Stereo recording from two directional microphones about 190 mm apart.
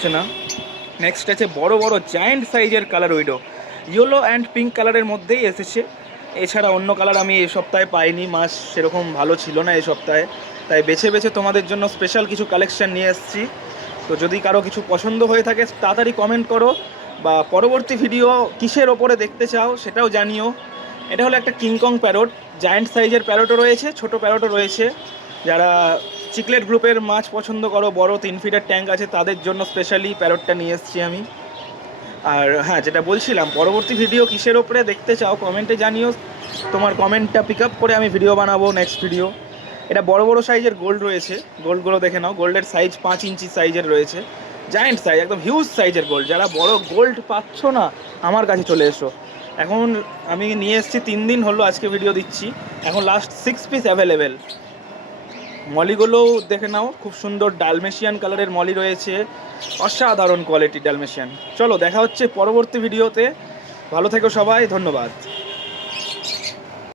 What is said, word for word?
না। নেক্সট আছে বড় বড় জায়ান্ট সাইজের colour widow, yellow and pink কালারের মধ্যেই এসেছে। এছাড়া অন্য কালার আমি এই সপ্তাহে পাইনি, মাছ সেরকম ভালো ছিল না এই সপ্তাহে, তাই বেছে বেছে তোমাদের জন্য স্পেশাল কিছু কালেকশান নিয়ে এসেছি। তো যদি কারো কিছু পছন্দ হয়ে থাকে তাড়াতাড়ি কমেন্ট করো, বা পরবর্তী ভিডিও কিসের ওপরে দেখতে চাও সেটাও জানিও। এটা হলো একটা কিংকং প্যারট, জায়ান্ট সাইজের প্যারটও রয়েছে, ছোট প্যারটও রয়েছে। যারা চিকলেট গ্রুপের মাছ পছন্দ করো, বড় তিন ফিটের ট্যাঙ্ক আছে, তাদের জন্য স্পেশালি প্যারটটা নিয়ে এসেছি আমি। আর হ্যাঁ, যেটা বলছিলাম, পরবর্তী ভিডিও কিসের ওপরে দেখতে চাও কমেন্টে জানিও, তোমার কমেন্টটা পিক আপ করে আমি ভিডিও বানাবো নেক্সট ভিডিও। এটা বড় বড় সাইজের গোল্ড রয়েছে, গোল্ডগুলো দেখে নাও। গোল্ডের সাইজ পাঁচ ইঞ্চি সাইজের রয়েছে, জায়ান্ট সাইজ, একদম হিউজ সাইজের গোল্ড। যারা বড় গোল্ড পাচ্ছ না, আমার কাছে চলে এসো। এখন আমি নিয়ে এসেছি, তিন দিন হলো আজকে ভিডিও দিচ্ছি, এখন লাস্ট সিক্স পিস অ্যাভেলেবেল। মলিগুলোও দেখে নাও, খুব সুন্দর ডালমেশিয়ান কালারের মলি রয়েছে, অসাধারণ কোয়ালিটি ডালমেশিয়ান। চলো দেখা হচ্ছে পরবর্তী ভিডিওতে, ভালো থেকো সবাই, ধন্যবাদ।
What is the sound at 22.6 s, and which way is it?
Speech, 35° right (ahead or behind).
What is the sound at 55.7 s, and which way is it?
Speech, 30° right (ahead or behind).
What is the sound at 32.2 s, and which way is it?
Speech, 35° right (ahead or behind).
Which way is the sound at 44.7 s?
35° right (ahead or behind).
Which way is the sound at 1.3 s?
30° right (ahead or behind).